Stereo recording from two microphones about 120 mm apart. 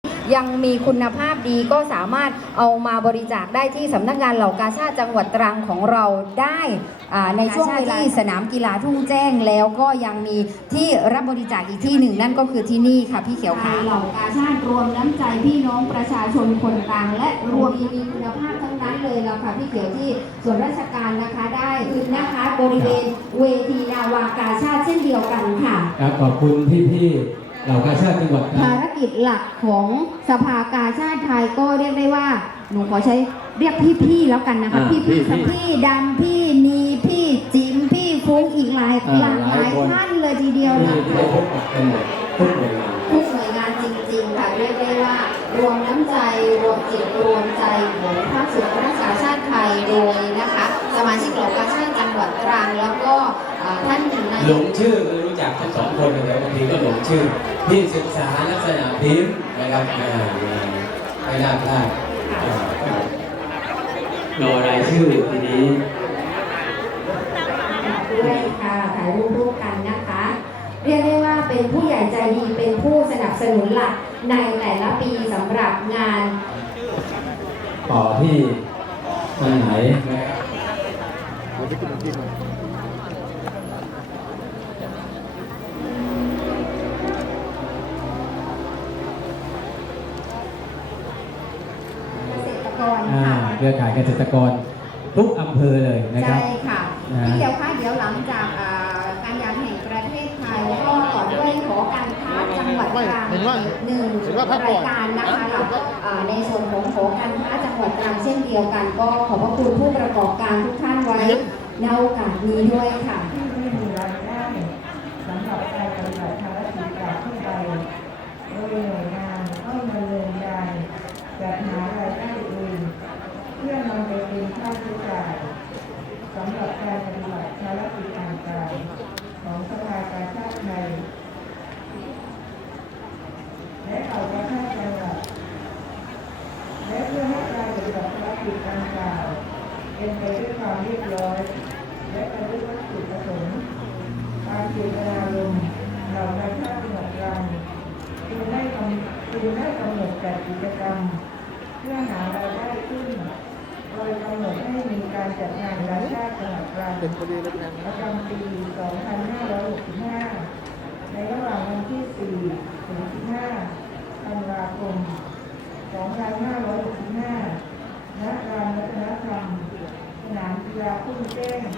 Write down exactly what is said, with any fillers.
ยังมีคุณภาพดีก็สามารถเอามาบริจาคได้ที่สำนักงานเหล่ากาชาดจังหวัดตรังของเราได้ในช่วงเวลาที่สนามกีฬาทุ่งแจ้งแล้วก็ยังมีที่รับบริจาคอีกที่หนึ่งนั่นก็คือที่นี่ค่ะพี่เขียวค่ะเหล่ากาชาดรวมน้ำใจพี่น้องประชาชนคนกลางและรวมมีคุณภาพทั้งนั้นเลยแล้วค่ะพี่เขียวที่ส่วนราชการนะคะได้นะคะบริเวณเวทีนาวากาชาดเช่นเดียวกันค่ะขอบคุณพี่ๆเหล่ากาชาดจังหวัดภารกิจหลักของสภากาชาดไทยก็เรียกได้ว่าหนูขอใช้เรียกพี่ๆแล้วกันนะคะพี่พี่พี่ดำพี่นีพี่จิมพี่ฟุ้งอีกหลายหลากหลายท่านเลยทีเดียวนะทุกหน่วยงานทุกหน่วยงานจริงๆค่ะเรียกได้ว่ารวมน้ำใจรวมจิตรวมใจของภาคส่วนราชการชาติไทยโดยนะคะสมาชิกเหล่ากาชาดจังหวัดตรังแล้วก็ท่านนายหลงชื่อไม่รู้จักทั้งสองคนแต่บางทีก็หลงชื่อที่ศึกษาลักษณะพิมพ์นะครับไม่น่าพลาดรอรายชื่อทีนี้ด้วยค่ะถ่ายรูปร่วมกันนะคะเรียกได้ว่าเป็นผู้ใหญ่ใจดีเป็นผู้สนับสนุนหลักในแต่ละปีสำหรับงานต่อที่ท่านไหนเครือข่ายเกษตรกรทุกอำเภอเลยนะครับใช่ค่ะพี่เดียวค่ะเดี๋ยวหลังจากการยางแห่งประเทศไทยก็ต่อด้วยขอการค้าจังหวัดตรังหนึ่งรายการนะคะในส่วนของขอการค้าจังหวัดตรังเช่นเดียวกันก็ขอบพระคุณผู้ประกอบการทุกท่านไว้ในโอกาสนี้ด้วยค่ะที่ไม่มีรายได้สำหรับการปฏิบัติภารกิจจากผู้ใดโดยหน่วยงานก็ดำเนินการจัดหารายได้อื่นเพื่อนำไปเป็นค่าใช้จ่ายสำหรับการปฏิบัติภารกิจต่างๆของสภากาชาดไทยและเหล่ากาชาดจังหวัดและเพื่อให้การปฏิบัติภารกิจต่างๆเป็นไปด้วยความเรียบร้อยและไปด้วยวัตถุประสงค์ตามเจตนารมณ์เหล่ากาชาดจังหวัดตรังจึงได้กำจึงได้กำหนดจัดกิจกรรมเพื่อหารายได้ขึ้นโดยกำหนดให้มีการจัดงานกาชาดจังหวัดตรังประจำปี สองพันห้าร้อยหกสิบห้า ในระหว่างวันที่ สี่ถึงสิบห้า ธันวาคม สองพันห้าร้อยหกสิบห้า ณ ลานวัฒนธรรมสนามกีฬาทุ่งแจ้ง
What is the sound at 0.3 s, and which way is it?
A woman's voice, 10° right (ahead or behind).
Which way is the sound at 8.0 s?
20° left (ahead or behind).